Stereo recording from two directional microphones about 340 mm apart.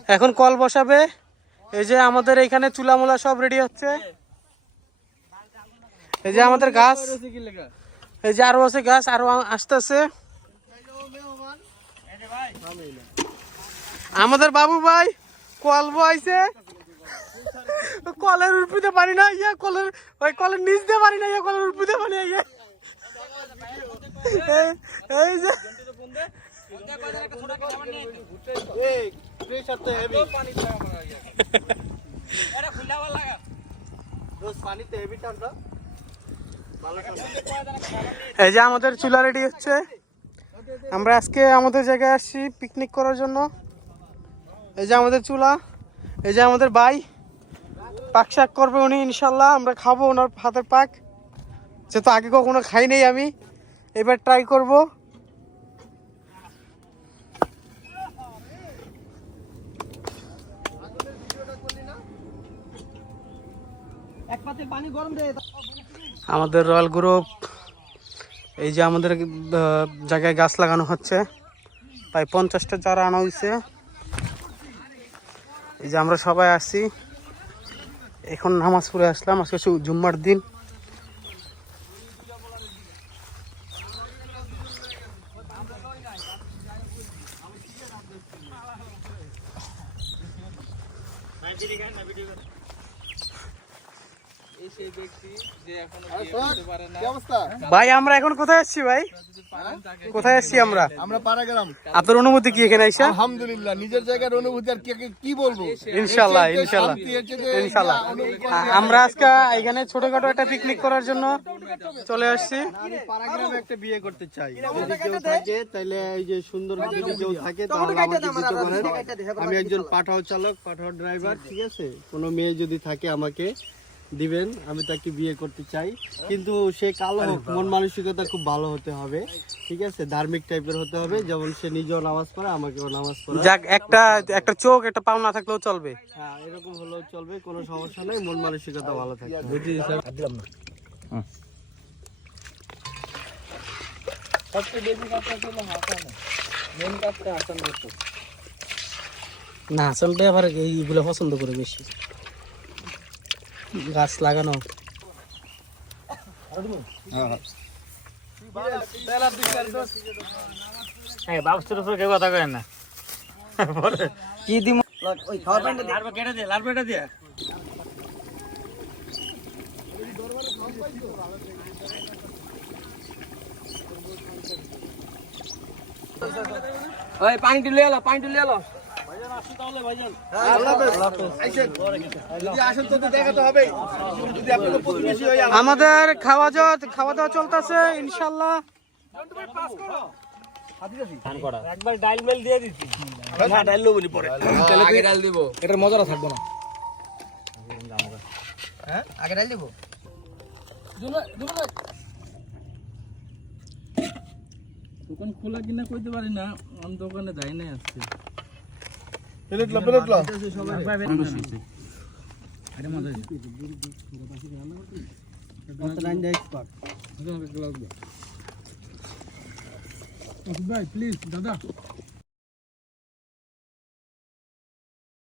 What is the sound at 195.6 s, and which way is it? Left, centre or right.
Speech, left.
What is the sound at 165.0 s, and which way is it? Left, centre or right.
A man's voice, centre.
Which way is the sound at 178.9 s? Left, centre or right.
Centre.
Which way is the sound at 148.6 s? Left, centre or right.
Centre.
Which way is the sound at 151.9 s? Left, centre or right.
Centre.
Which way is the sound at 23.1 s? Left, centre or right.
Centre.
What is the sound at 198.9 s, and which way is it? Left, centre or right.
Speech, left.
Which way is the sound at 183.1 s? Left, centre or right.
Right.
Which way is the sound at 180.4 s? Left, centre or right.
Centre.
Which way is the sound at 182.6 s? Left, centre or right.
Centre.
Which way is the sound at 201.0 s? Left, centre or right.
Centre.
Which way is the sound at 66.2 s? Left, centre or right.
Centre.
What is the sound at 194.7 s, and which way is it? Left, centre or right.
Speech, centre.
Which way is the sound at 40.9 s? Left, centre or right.
Centre.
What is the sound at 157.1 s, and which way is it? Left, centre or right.
Speech, left.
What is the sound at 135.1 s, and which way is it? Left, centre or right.
Speech, centre.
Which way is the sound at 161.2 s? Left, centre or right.
Centre.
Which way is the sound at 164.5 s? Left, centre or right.
Centre.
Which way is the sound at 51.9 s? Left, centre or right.
Centre.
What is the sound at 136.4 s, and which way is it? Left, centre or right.
Speech, left.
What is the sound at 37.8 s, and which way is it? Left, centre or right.
A man's voice, centre.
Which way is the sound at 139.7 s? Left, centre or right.
Right.